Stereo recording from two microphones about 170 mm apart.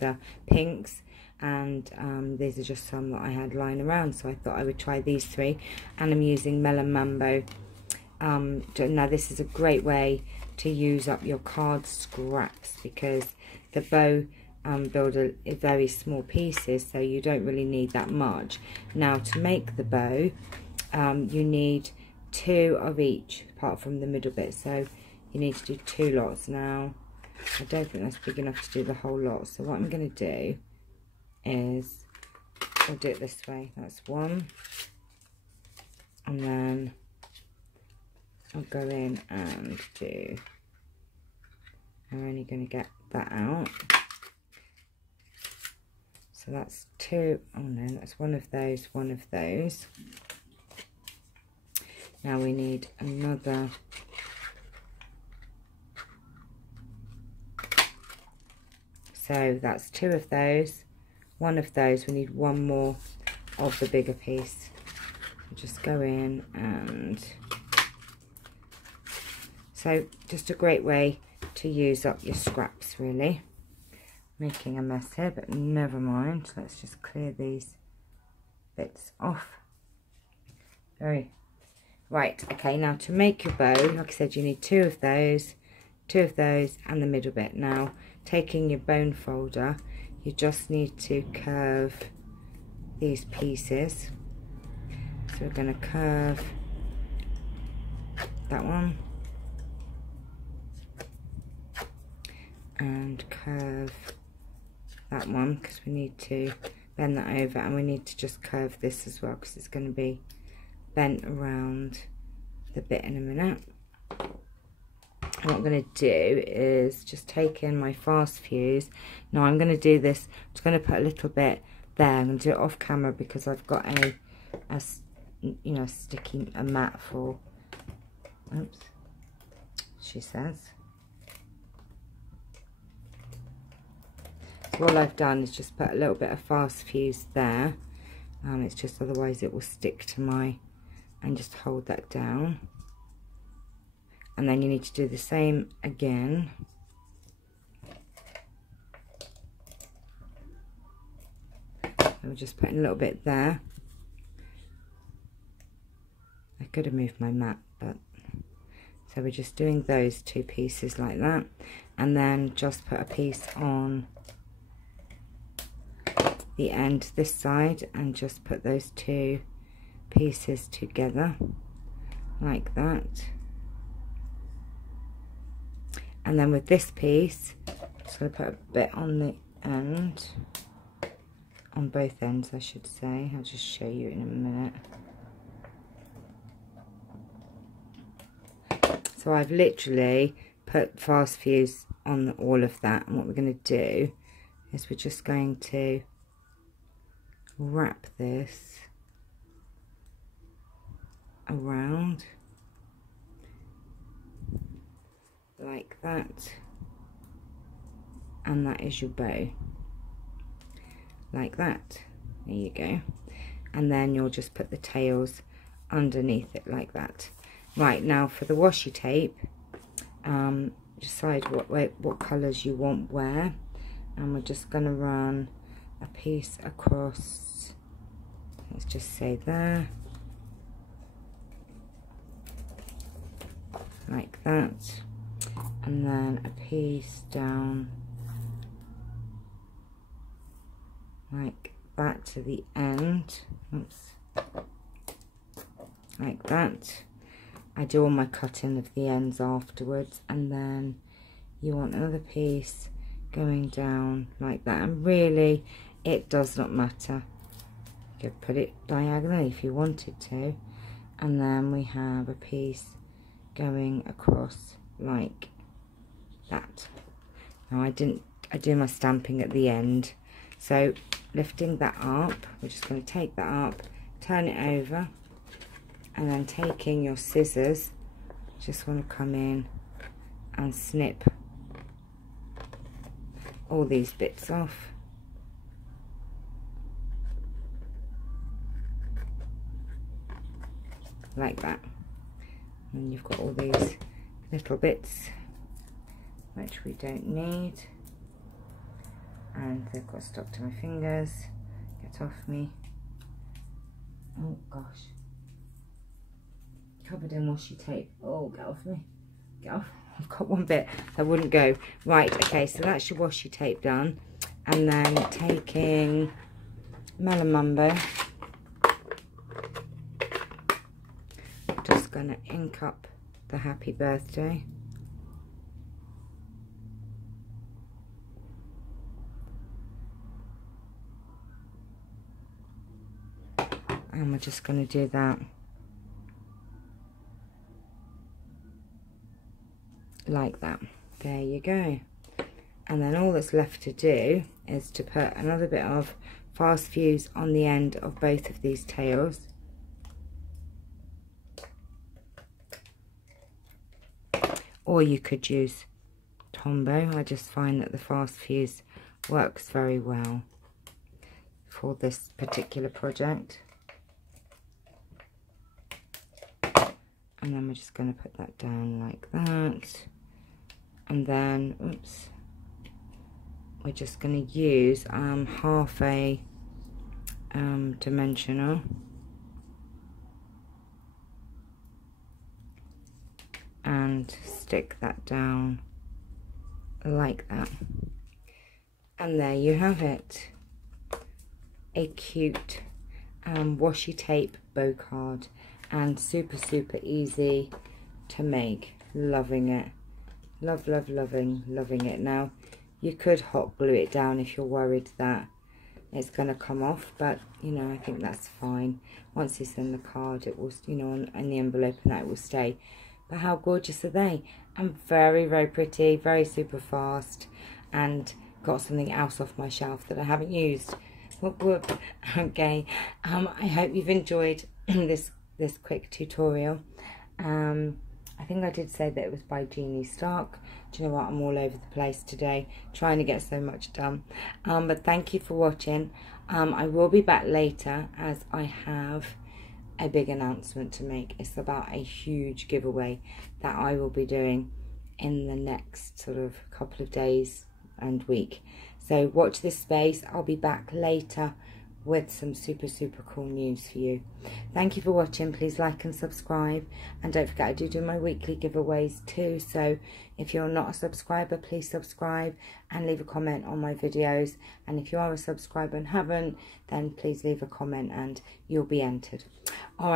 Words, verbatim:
the pinks, and um, these are just some that I had lying around, so I thought I would try these three. And I'm using Melon Mambo. Um, now this is a great way to use up your card scraps, because the bow um, builder is very small pieces, so you don't really need that much. Now to make the bow, um, you need two of each apart from the middle bit, so you need to do two lots. Now I don't think that's big enough to do the whole lot, so what I'm going to do is I'll do it this way. That's one, and then I'll go in and do, I'm only going to get that out, so that's two, oh no, that's one of those, one of those. Now we need another so that's two of those, one of those, we need one more of the bigger piece. So just go in, and so just a great way to use up your scraps, really. Making a mess here, but never mind. Let's just clear these bits off. Very right, okay, now to make your bow, like I said, you need two of those, two of those, and the middle bit. Now, taking your bone folder, you just need to curve these pieces. So we're going to curve that one, and curve that one, because we need to bend that over, and we need to just curve this as well, because it's going to be bent around the bit in a minute. And what I'm going to do is just take in my fast fuse. Now I'm going to do this, I'm just going to put a little bit there. I'm going to do it off camera because I've got a, a you know, sticking a mat for, oops, she says. So all I've done is just put a little bit of fast fuse there. Um, it's just otherwise it will stick to my, and just hold that down. And then you need to do the same again. So we're just putting a little bit there. I could have moved my mat, but so we're just doing those two pieces like that, and then just put a piece on the end this side, and just put those two pieces together like that. And then with this piece, I'm just going to put a bit on the end, on both ends I should say. I'll just show you in a minute. So I've literally put fast fuse on all of that, and what we're going to do is we're just going to wrap this around like that, and that is your bow, like that. There you go. And then you'll just put the tails underneath it like that. Right, now for the washi tape, um, decide what what colours you want where, and we're just going to run a piece across, let's just say there, like that, and then a piece down like that to the end. Oops. Like that. I do all my cutting of the ends afterwards, and then you want another piece going down like that, and really it does not matter. You could put it diagonally if you wanted to, and then we have a piece going across like that. Now I didn't I do my stamping at the end, so lifting that up, we're just going to take that up, turn it over, and then taking your scissors, just want to come in and snip all these bits off. Like that. And you've got all these little bits which we don't need, and they've got stuck to my fingers. Get off me. Oh gosh. Covered in washi tape. Oh, get off me. Get off. I've got one bit that wouldn't go. Right, okay, so that's your washi tape done. And then taking Melon Mambo. Just going to ink up the happy birthday. And we're just going to do that like that. There you go. And then all that's left to do is to put another bit of fast fuse on the end of both of these tails. Or you could use Tombow. I just find that the fast fuse works very well for this particular project. And then we're just going to put that down like that. And then, oops, we're just going to use um, half a um, dimensional. And stick that down like that. And there you have it. A cute um, washi tape bow card. And super, super easy to make. Loving it. Love, love, loving, loving it. Now, you could hot glue it down if you're worried that it's going to come off. But, you know, I think that's fine. Once it's in the card, it will, you know, in the envelope, and that will stay. But how gorgeous are they? And very, very pretty. Very super fast. And got something else off my shelf that I haven't used. Whoop, whoop. Okay. Um, I hope you've enjoyed this this quick tutorial. um I think I did say that it was by Jeannie Stark. Do you know what, I'm all over the place today trying to get so much done. Um but thank you for watching. um I will be back later as I have a big announcement to make. It's about a huge giveaway that I will be doing in the next sort of couple of days and week, so watch this space. I'll be back later with some super, super cool news for you. Thank you for watching. Please like and subscribe. And don't forget, I do do my weekly giveaways too. So if you're not a subscriber, please subscribe and leave a comment on my videos. And if you are a subscriber and haven't, then please leave a comment and you'll be entered. All right.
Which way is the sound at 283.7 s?
45° left (ahead or behind).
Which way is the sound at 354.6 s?
50° left (ahead or behind).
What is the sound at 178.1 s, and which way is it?
Speech, 35° left (ahead or behind).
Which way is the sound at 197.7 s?
50° left (ahead or behind).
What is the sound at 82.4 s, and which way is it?
Speech, 15° left (ahead or behind).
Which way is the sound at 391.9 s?
50° left (ahead or behind).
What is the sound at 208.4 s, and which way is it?
Speech, 50° left (ahead or behind).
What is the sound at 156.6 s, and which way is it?
Speech, 40° left (ahead or behind).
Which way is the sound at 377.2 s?
55° left (ahead or behind).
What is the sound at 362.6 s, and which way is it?
Speech, 35° left (ahead or behind).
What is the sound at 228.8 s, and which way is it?
Speech, 45° left (ahead or behind).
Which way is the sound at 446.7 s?
35° left (ahead or behind).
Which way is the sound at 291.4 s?
40° left (ahead or behind).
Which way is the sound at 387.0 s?
50° left (ahead or behind).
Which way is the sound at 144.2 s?
40° left (ahead or behind).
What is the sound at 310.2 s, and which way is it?
Speech, 25° right (ahead or behind).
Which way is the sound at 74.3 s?
5° left (ahead or behind).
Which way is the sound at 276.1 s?
35° left (ahead or behind).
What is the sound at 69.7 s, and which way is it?
Speech, 45° left (ahead or behind).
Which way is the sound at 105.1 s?
55° left (ahead or behind).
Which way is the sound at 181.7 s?
40° left (ahead or behind).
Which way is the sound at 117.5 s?
55° left (ahead or behind).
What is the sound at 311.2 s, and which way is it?
Speech, 45° left (ahead or behind).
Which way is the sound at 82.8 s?
40° left (ahead or behind).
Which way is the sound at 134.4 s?
25° left (ahead or behind).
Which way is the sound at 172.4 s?
40° left (ahead or behind).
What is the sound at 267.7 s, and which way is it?
Speech, 45° left (ahead or behind).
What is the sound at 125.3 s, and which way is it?
Speech, 30° left (ahead or behind).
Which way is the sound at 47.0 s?
45° left (ahead or behind).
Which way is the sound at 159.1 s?
45° left (ahead or behind).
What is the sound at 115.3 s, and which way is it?
Speech, 55° left (ahead or behind).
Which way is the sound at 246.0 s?
40° left (ahead or behind).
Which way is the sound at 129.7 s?
20° left (ahead or behind).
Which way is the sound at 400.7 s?
35° left (ahead or behind).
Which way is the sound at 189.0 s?
35° left (ahead or behind).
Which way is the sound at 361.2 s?
50° left (ahead or behind).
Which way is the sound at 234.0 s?
45° left (ahead or behind).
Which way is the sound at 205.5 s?
50° left (ahead or behind).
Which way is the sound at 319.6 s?
10° left (ahead or behind).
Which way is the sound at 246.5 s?
45° left (ahead or behind).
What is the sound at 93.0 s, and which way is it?
Speech, 50° left (ahead or behind).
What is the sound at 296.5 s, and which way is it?
Speech, 10° left (ahead or behind).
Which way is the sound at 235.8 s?
30° left (ahead or behind).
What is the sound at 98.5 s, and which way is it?
Speech, 50° left (ahead or behind).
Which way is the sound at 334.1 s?
65° left (ahead or behind).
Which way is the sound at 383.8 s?
50° left (ahead or behind).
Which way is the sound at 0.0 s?
40° left (ahead or behind).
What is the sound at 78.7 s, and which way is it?
Speech, 15° left (ahead or behind).